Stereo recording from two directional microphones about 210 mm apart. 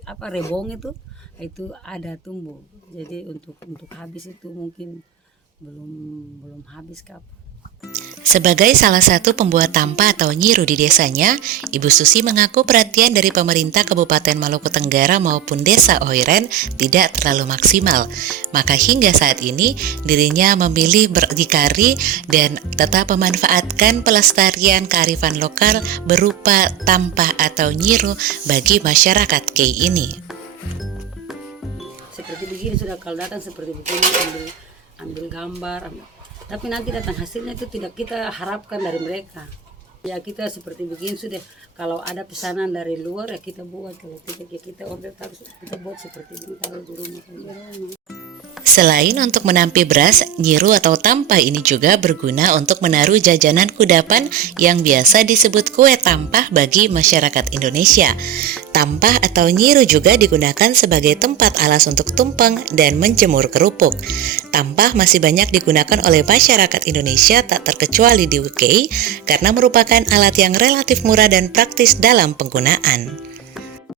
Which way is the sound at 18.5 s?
40° right (ahead or behind).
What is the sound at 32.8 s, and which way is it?
Speech, 5° right (ahead or behind).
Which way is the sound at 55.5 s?
35° right (ahead or behind).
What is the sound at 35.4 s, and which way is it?
Speech, 5° right (ahead or behind).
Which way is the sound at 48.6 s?
40° right (ahead or behind).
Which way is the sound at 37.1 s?
Centre (ahead or behind).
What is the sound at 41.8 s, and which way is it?
Speech, 5° right (ahead or behind).